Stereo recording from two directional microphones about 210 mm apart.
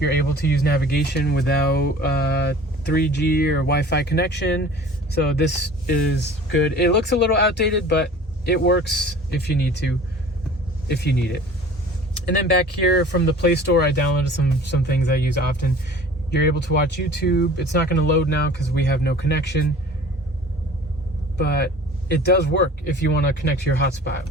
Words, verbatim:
You're able to use navigation without uh, three G or Wi-Fi connection. So this is good. It looks a little outdated, but it works if you need to, if you need it. And then back here from the Play Store, I downloaded some, some things I use often. You're able to watch YouTube. It's not gonna load now because we have no connection, but it does work if you wanna connect to your hotspot.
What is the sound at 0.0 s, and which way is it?
Speech, 50° left (ahead or behind).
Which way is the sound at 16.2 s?
55° left (ahead or behind).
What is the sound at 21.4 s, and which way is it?
Speech, 50° left (ahead or behind).